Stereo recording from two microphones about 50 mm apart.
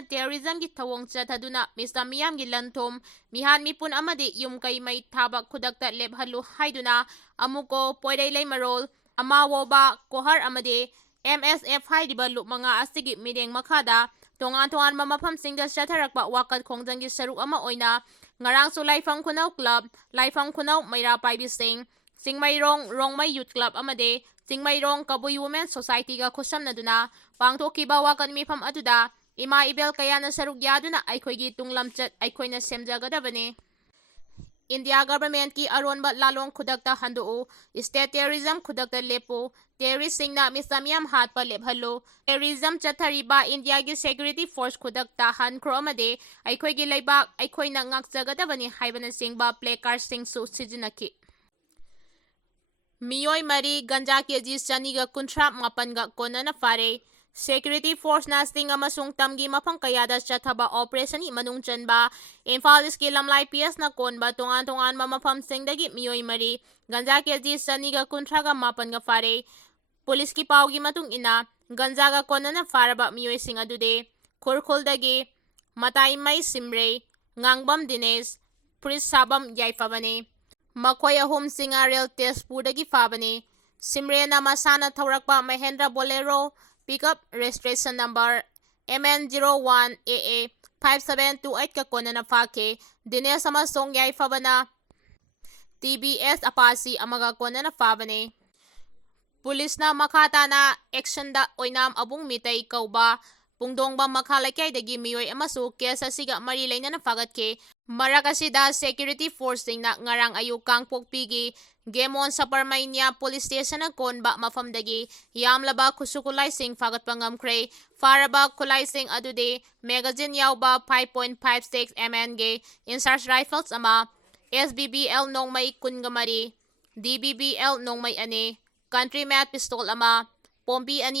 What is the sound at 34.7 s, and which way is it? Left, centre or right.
A woman's voice, right.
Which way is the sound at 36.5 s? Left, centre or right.
Right.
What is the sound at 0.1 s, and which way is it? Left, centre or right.
A woman's voice, right.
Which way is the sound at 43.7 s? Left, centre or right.
Right.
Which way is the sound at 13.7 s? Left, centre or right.
Right.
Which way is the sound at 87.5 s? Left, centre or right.
Right.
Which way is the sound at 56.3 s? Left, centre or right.
Centre.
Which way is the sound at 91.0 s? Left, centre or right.
Right.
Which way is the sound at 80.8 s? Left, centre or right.
Right.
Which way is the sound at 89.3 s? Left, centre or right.
Right.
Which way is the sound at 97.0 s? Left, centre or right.
Right.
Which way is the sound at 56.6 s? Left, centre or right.
Right.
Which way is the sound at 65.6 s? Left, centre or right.
Right.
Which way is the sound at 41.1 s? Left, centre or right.
Right.